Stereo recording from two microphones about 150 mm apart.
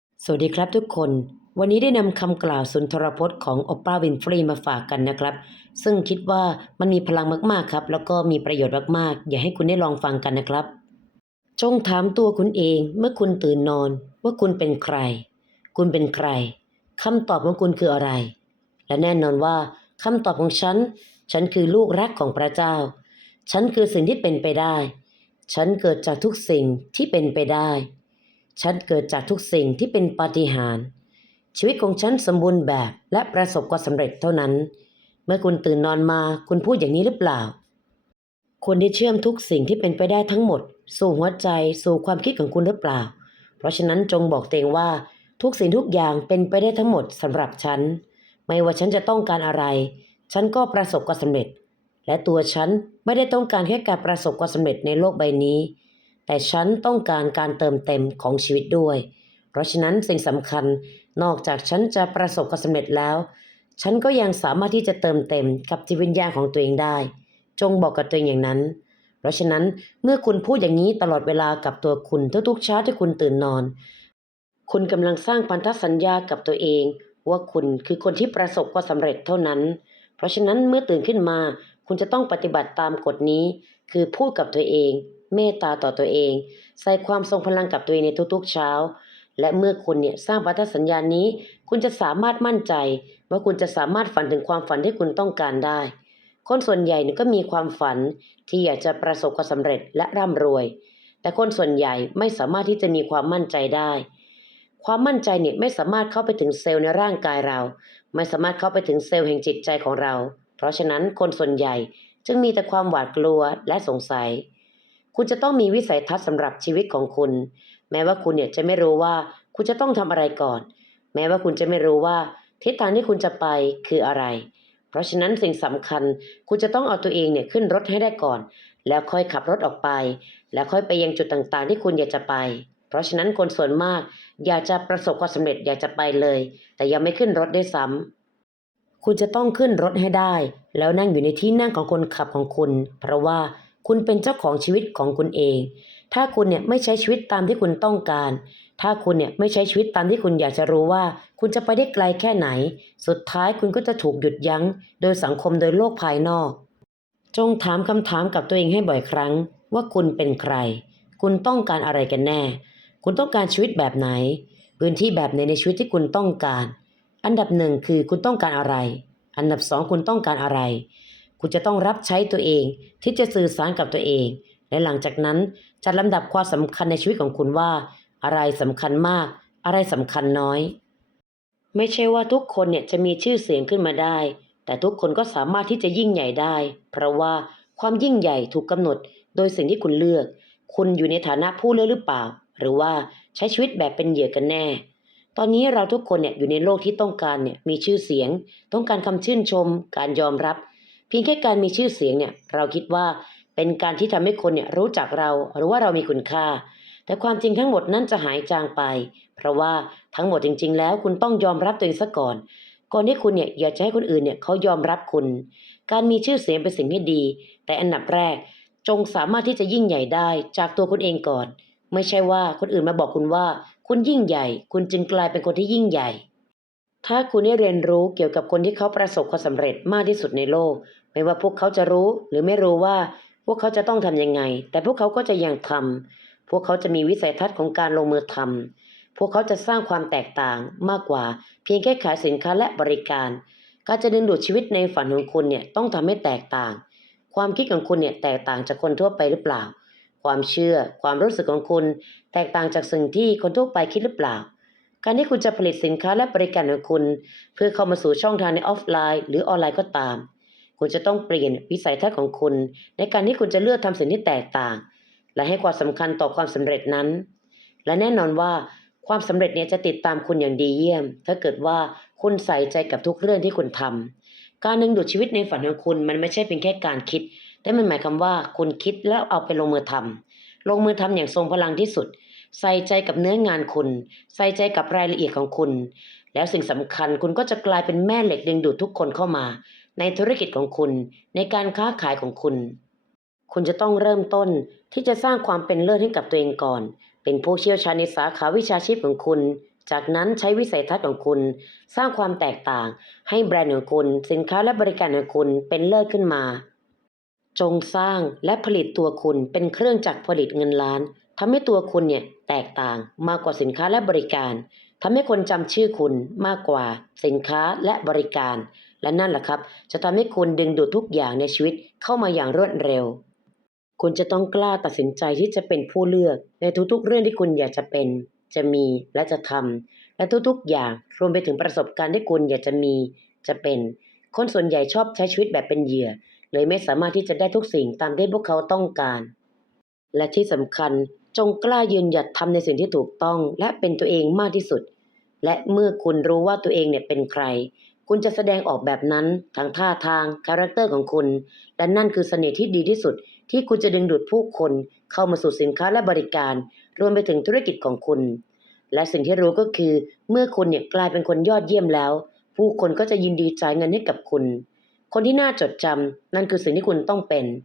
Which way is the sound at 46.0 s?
25° left (ahead or behind).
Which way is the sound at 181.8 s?
40° left (ahead or behind).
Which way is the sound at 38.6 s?
35° left (ahead or behind).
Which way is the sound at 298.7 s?
25° left (ahead or behind).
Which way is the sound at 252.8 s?
25° left (ahead or behind).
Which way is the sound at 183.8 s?
35° left (ahead or behind).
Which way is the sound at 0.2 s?
35° left (ahead or behind).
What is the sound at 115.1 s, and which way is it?
Speech, 25° left (ahead or behind).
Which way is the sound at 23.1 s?
30° left (ahead or behind).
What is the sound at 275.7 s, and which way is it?
Speech, 50° left (ahead or behind).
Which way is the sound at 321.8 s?
25° left (ahead or behind).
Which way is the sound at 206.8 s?
35° left (ahead or behind).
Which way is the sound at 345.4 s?
30° left (ahead or behind).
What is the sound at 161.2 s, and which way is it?
Speech, 30° left (ahead or behind).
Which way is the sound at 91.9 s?
30° left (ahead or behind).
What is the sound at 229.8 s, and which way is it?
Speech, 30° left (ahead or behind).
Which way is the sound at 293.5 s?
25° left (ahead or behind).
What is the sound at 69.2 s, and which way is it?
Speech, 25° left (ahead or behind).